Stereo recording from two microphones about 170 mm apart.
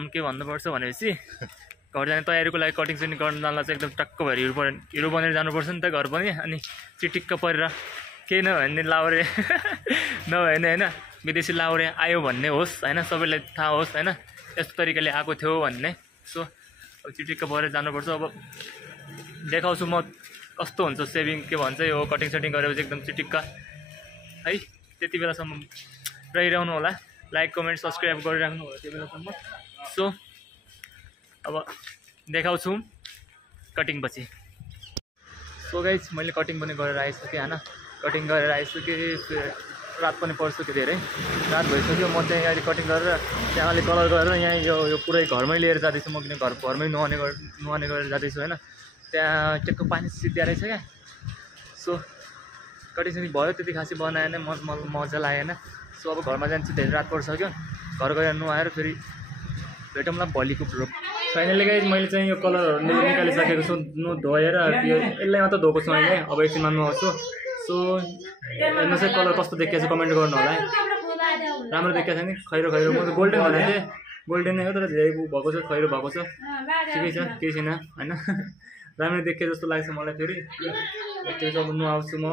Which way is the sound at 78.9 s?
10° right (ahead or behind).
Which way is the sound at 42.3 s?
15° right (ahead or behind).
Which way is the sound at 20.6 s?
5° left (ahead or behind).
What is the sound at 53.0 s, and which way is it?
A man's voice, 20° right (ahead or behind).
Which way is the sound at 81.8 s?
10° right (ahead or behind).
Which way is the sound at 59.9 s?
20° right (ahead or behind).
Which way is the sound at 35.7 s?
20° right (ahead or behind).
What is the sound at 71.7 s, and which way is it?
A man's voice, 5° right (ahead or behind).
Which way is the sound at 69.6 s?
5° right (ahead or behind).